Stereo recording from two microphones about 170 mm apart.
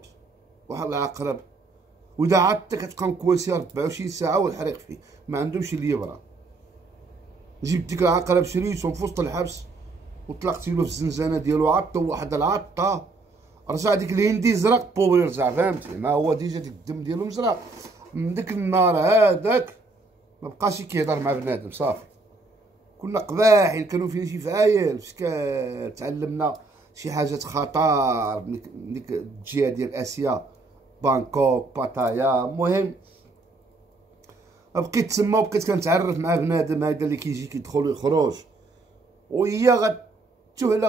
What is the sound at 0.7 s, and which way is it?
Speech, 15° right (ahead or behind).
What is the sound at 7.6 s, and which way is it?
Speech, 20° right (ahead or behind).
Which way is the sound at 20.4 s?
15° right (ahead or behind).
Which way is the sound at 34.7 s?
20° right (ahead or behind).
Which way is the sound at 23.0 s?
15° right (ahead or behind).